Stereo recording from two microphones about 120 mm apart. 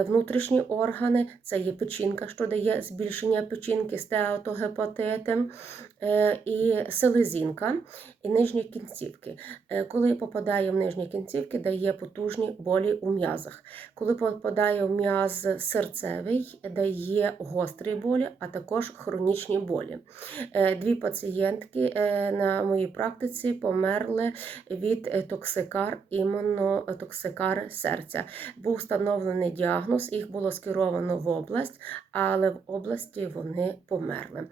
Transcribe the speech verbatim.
Внутрішні органи – це є печінка, що дає збільшення печінки, стеатогепатити, і селезінка, і нижні кінцівки. Коли попадає в нижні кінцівки, дає потужні болі у м'язах. Коли попадає в м'яз серцевий, дає гострі болі, а також хронічні болі. Дві пацієнтки на моїй практиці померли від токсикар, іменно токсикари серця. Був встановлений діагноз, їх було скеровано в область, але в області вони померли.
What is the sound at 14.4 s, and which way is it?
A woman's voice, 15° left (ahead or behind).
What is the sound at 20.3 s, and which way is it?
Speech, 15° left (ahead or behind).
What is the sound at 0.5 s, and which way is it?
A woman's voice, 15° left (ahead or behind).